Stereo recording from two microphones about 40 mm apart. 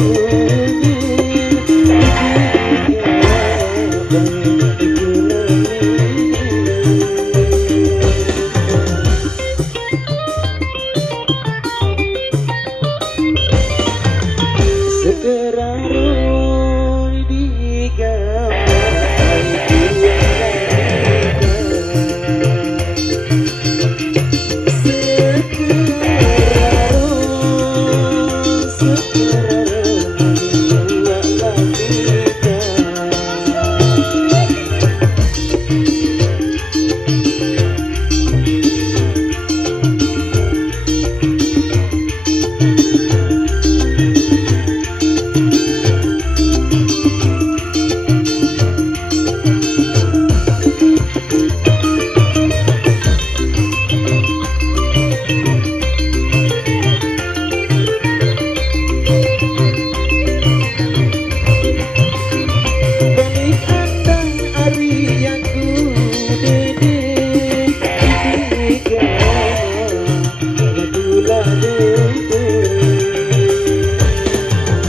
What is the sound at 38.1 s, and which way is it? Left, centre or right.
Music, left.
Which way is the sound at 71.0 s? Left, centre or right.
Left.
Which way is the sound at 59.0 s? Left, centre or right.
Left.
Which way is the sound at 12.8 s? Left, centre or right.
Left.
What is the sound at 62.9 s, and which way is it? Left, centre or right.
Music, left.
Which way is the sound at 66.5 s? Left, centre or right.
Left.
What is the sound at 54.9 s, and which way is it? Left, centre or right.
Music, left.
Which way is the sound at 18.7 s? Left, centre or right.
Left.